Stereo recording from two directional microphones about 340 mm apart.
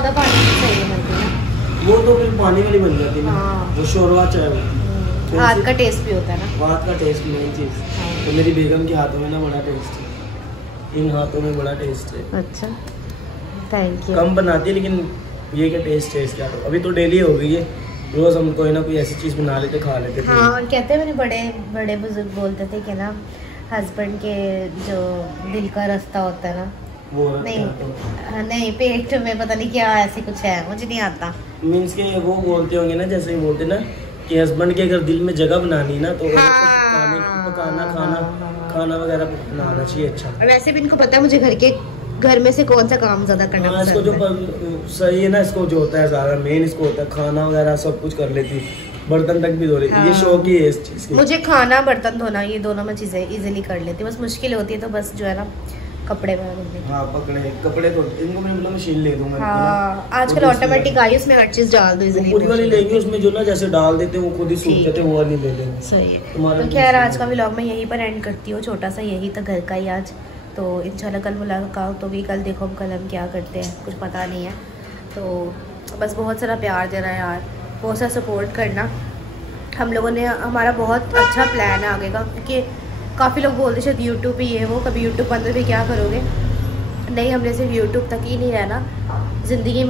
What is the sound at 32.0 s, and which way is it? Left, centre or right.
Speech, right.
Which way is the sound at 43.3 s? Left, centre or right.
Left.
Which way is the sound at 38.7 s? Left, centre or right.
Centre.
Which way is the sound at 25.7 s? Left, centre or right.
Centre.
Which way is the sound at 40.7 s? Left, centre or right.
Centre.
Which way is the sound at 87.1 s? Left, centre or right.
Centre.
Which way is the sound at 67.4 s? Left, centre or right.
Centre.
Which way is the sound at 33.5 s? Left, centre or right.
Centre.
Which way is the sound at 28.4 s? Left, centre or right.
Centre.